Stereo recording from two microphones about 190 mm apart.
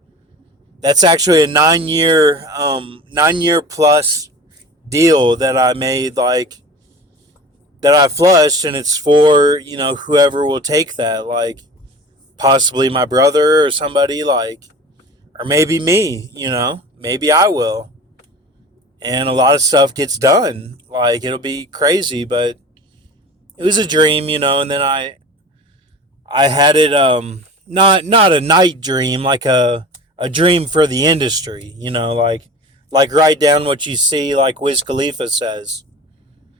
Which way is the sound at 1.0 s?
20° right (ahead or behind).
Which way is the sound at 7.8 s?
20° right (ahead or behind).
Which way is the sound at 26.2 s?
20° right (ahead or behind).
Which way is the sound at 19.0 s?
25° right (ahead or behind).